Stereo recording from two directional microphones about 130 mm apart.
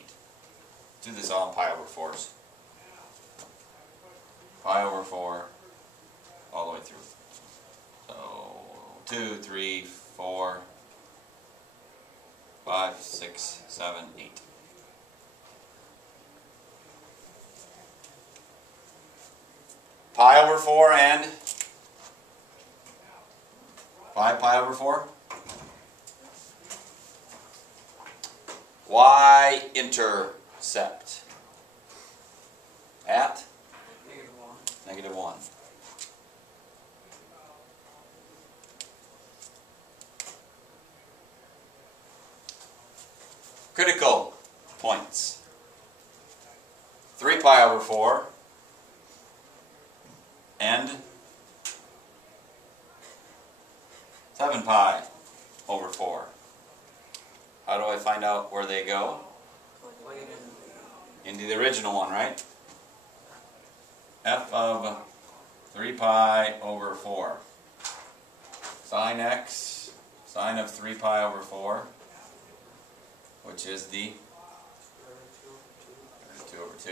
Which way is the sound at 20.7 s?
10° left (ahead or behind).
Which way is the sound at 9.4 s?
5° left (ahead or behind).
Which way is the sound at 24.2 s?
30° right (ahead or behind).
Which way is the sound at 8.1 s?
30° right (ahead or behind).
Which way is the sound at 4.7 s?
20° right (ahead or behind).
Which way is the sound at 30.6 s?
10° left (ahead or behind).